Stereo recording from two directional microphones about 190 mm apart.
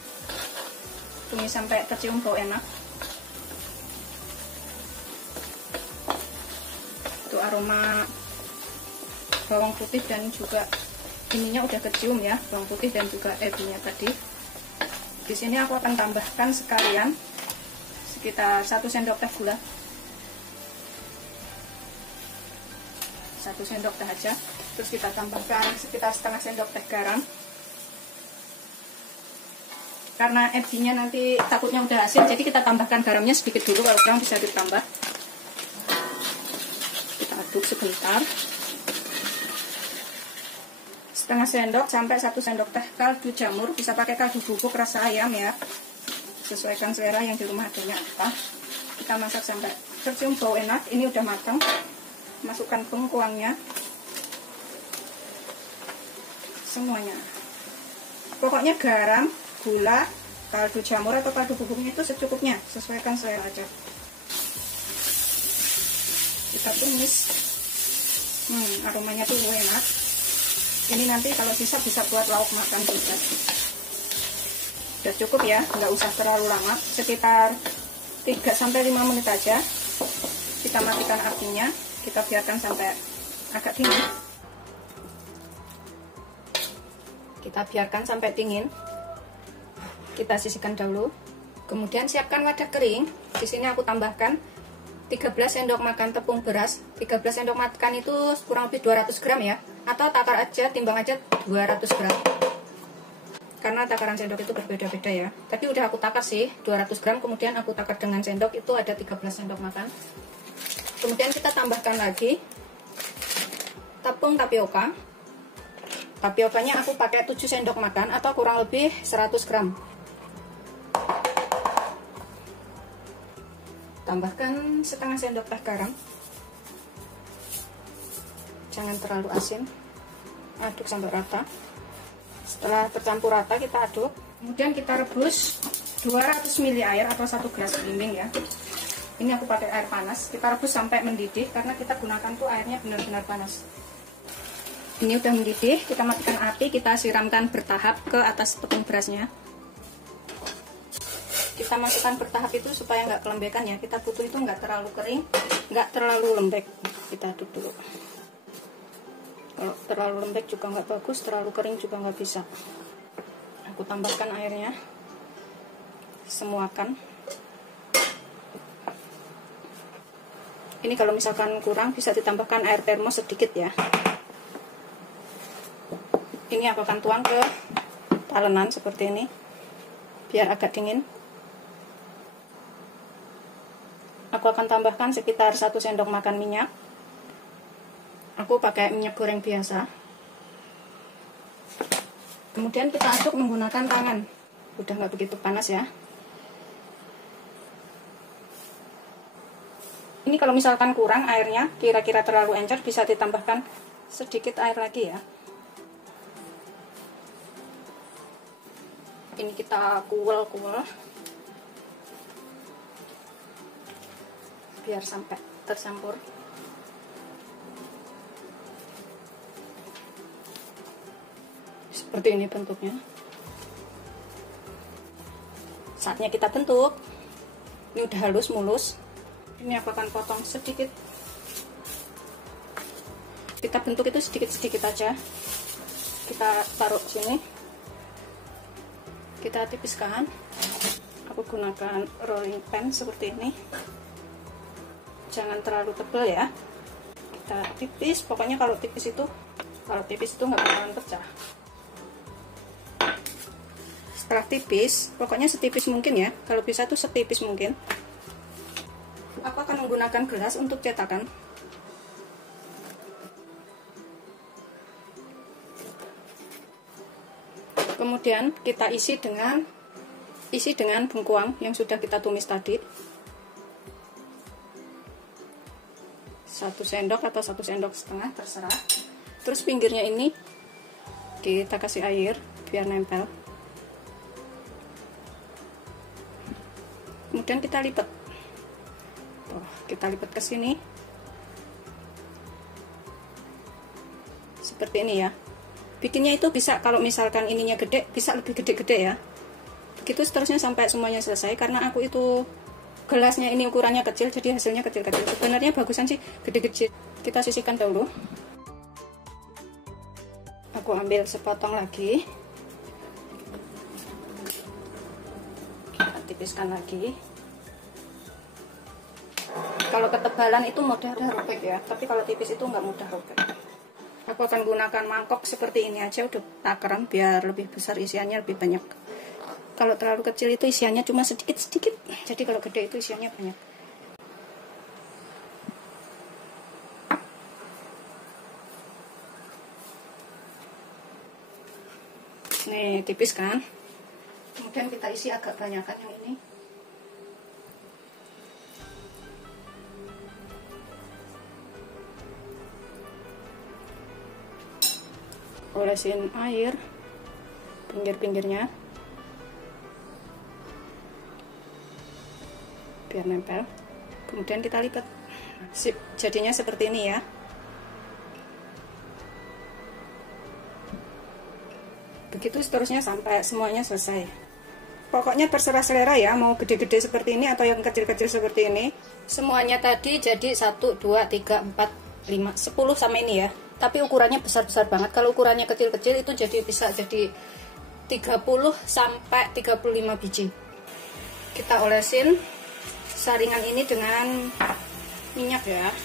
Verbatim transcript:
Tumis sampai kecium bau enak. Itu aroma bawang putih dan juga ininya udah kecium ya, bawang putih dan juga ebinya tadi. Di sini aku akan tambahkan sekalian sekitar satu sendok teh gula. Satu sendok teh aja. Terus kita tambahkan sekitar setengah sendok teh garam. Karena ebinya nanti takutnya udah asin, jadi kita tambahkan garamnya sedikit dulu, kalau kurang bisa ditambah. Kita aduk sebentar. Setengah sendok sampai satu sendok teh kaldu jamur, bisa pakai kaldu bubuk rasa ayam ya, sesuaikan selera yang di rumah adanya apa. Kita masak sampai tercium bau enak. Ini udah matang. Masukkan bengkuangnya semuanya. Pokoknya garam, gula, kaldu jamur atau kaldu bubuknya itu secukupnya, sesuaikan selera aja. Kita tumis. Hmm, aromanya tuh enak. Ini nanti kalau sisa bisa buat lauk makan juga. Udah cukup ya, nggak usah terlalu lama, sekitar tiga sampai lima menit aja. Kita matikan apinya, kita biarkan sampai agak dingin. Kita biarkan sampai dingin. Kita sisihkan dahulu. Kemudian siapkan wadah kering. Di sini aku tambahkan tiga belas sendok makan tepung beras. tiga belas sendok makan itu kurang lebih dua ratus gram ya. Atau takar aja, timbang aja dua ratus gram. Karena takaran sendok itu berbeda-beda ya. Tapi udah aku takar sih dua ratus gram, kemudian aku takar dengan sendok itu ada tiga belas sendok makan. Kemudian kita tambahkan lagi tepung tapioka. Tapiokanya aku pakai tujuh sendok makan atau kurang lebih seratus gram. Tambahkan setengah sendok teh garam. Jangan terlalu asin. Aduk sampai rata. Setelah tercampur rata kita aduk. Kemudian kita rebus dua ratus mililiter air atau satu gelas belimbing ya. Ini aku pakai air panas. Kita rebus sampai mendidih karena kita gunakan tuh airnya benar-benar panas. Ini udah mendidih, kita matikan api, kita siramkan bertahap ke atas tepung berasnya. Kita masukkan bertahap itu supaya nggak kelembekan ya. Kita butuh itu nggak terlalu kering, nggak terlalu lembek. Kita aduk dulu. Kalau terlalu lembek juga nggak bagus, terlalu kering juga nggak bisa. Aku tambahkan airnya, semuakan. Ini kalau misalkan kurang bisa ditambahkan air termos sedikit ya. Ini aku akan tuang ke talenan seperti ini, biar agak dingin. Aku akan tambahkan sekitar satu sendok makan minyak. Aku pakai minyak goreng biasa. Kemudian kita aduk menggunakan tangan. Udah nggak begitu panas ya. Ini kalau misalkan kurang airnya, kira-kira terlalu encer, bisa ditambahkan sedikit air lagi ya. Ini kita kuel-kuel biar sampai tercampur. Seperti ini bentuknya. Saatnya kita bentuk. Ini udah halus, mulus. Ini aku akan potong sedikit. Kita bentuk itu sedikit-sedikit aja. Kita taruh sini. Kita tipiskan. Aku gunakan rolling pin seperti ini. Jangan terlalu tebal ya. Kita tipis. Pokoknya kalau tipis itu, kalau tipis itu nggak bakalan pecah. Setelah tipis, pokoknya setipis mungkin ya. Kalau bisa tuh setipis mungkin. Aku akan menggunakan gelas untuk cetakan. Kemudian kita isi dengan isi dengan bengkuang yang sudah kita tumis tadi. Satu sendok atau satu sendok setengah terserah. Terus pinggirnya ini kita kasih air biar nempel. Kemudian kita lipat. Tuh, kita lipat ke sini. Seperti ini ya. Bikinnya itu bisa, kalau misalkan ininya gede, bisa lebih gede-gede ya. Begitu seterusnya sampai semuanya selesai. Karena aku itu gelasnya ini ukurannya kecil, jadi hasilnya kecil-kecil. Sebenarnya bagusan sih gede-gede. Kita sisihkan dahulu. Aku ambil sepotong lagi. Tipiskan lagi. Kalau ketebalan itu mudah robek ya, tapi kalau tipis itu nggak mudah robek. Aku akan gunakan mangkok seperti ini aja, udah takaran biar lebih besar isiannya, lebih banyak. Kalau terlalu kecil itu isiannya cuma sedikit-sedikit, jadi kalau gede itu isiannya banyak. Nih, tipis kan? Kemudian kita isi agak banyakan yang ini. Olesin air pinggir-pinggirnya biar nempel. Kemudian kita lipat. Sip, jadinya seperti ini ya. Begitu seterusnya sampai semuanya selesai. Pokoknya terserah selera ya, mau gede-gede seperti ini atau yang kecil-kecil seperti ini. Semuanya tadi jadi satu, dua, tiga, empat, lima, sepuluh sama ini ya. Tapi ukurannya besar-besar banget. Kalau ukurannya kecil-kecil itu jadi bisa jadi tiga puluh sampai tiga puluh lima biji. Kita olesin saringan ini dengan minyak ya.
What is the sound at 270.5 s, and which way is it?
Speech, 40° left (ahead or behind).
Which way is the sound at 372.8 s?
35° left (ahead or behind).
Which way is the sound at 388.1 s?
35° left (ahead or behind).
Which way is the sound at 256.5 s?
40° left (ahead or behind).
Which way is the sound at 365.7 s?
40° left (ahead or behind).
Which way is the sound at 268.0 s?
35° left (ahead or behind).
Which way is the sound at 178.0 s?
35° left (ahead or behind).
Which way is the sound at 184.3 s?
30° left (ahead or behind).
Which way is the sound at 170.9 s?
40° left (ahead or behind).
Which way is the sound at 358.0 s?
35° left (ahead or behind).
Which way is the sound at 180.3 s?
35° left (ahead or behind).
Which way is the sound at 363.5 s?
40° left (ahead or behind).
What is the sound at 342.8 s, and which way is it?
Speech, 45° left (ahead or behind).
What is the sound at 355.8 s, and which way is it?
A woman's voice, 35° left (ahead or behind).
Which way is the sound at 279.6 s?
35° left (ahead or behind).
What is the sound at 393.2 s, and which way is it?
A woman's voice, 45° left (ahead or behind).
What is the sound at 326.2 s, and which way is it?
Speech, 50° left (ahead or behind).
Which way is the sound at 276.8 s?
40° left (ahead or behind).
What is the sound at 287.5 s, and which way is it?
A woman's voice, 40° left (ahead or behind).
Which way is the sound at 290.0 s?
40° left (ahead or behind).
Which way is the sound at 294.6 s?
40° left (ahead or behind).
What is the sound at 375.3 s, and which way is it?
A woman's voice, 35° left (ahead or behind).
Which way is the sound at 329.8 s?
50° left (ahead or behind).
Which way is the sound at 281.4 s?
45° left (ahead or behind).